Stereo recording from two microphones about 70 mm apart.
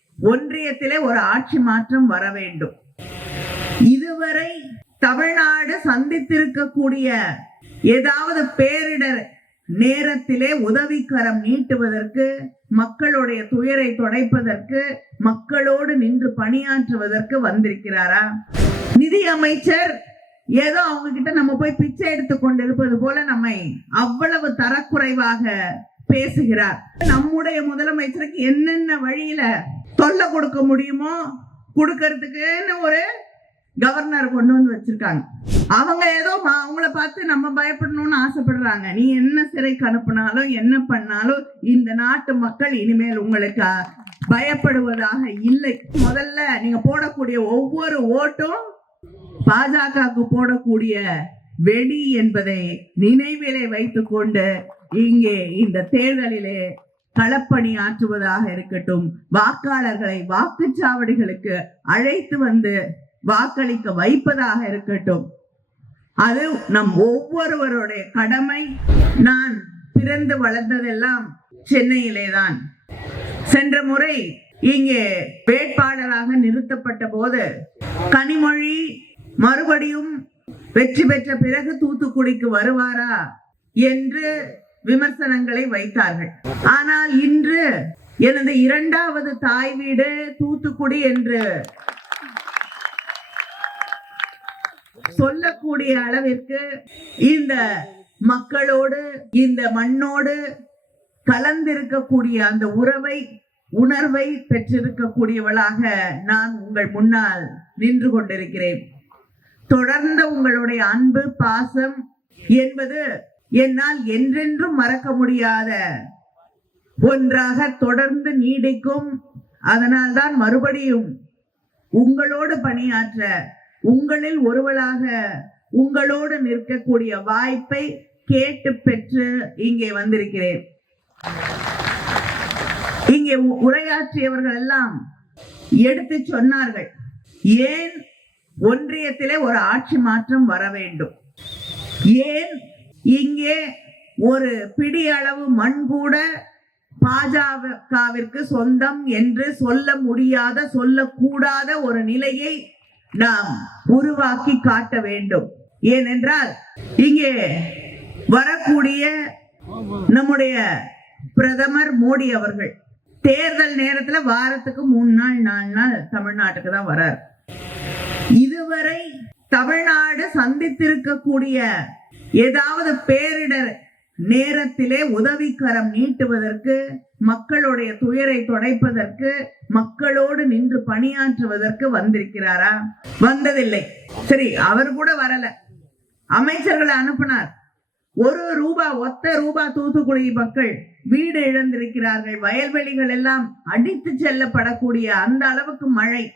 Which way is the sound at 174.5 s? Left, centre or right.
Right.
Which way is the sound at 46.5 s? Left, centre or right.
Right.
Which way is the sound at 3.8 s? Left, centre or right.
Right.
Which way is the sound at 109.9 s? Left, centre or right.
Right.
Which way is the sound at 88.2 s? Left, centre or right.
Right.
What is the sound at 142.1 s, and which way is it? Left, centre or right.
A man's voice, right.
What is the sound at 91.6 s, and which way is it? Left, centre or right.
Applause, right.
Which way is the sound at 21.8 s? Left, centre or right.
Right.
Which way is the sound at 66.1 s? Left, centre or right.
Right.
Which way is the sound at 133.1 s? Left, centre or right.
Right.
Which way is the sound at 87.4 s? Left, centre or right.
Right.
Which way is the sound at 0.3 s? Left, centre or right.
Right.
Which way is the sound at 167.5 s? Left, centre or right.
Left.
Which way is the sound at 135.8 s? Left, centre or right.
Right.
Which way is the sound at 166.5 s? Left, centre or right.
Right.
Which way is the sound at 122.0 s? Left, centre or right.
Right.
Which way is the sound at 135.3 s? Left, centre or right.
Centre.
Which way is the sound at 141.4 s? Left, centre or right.
Centre.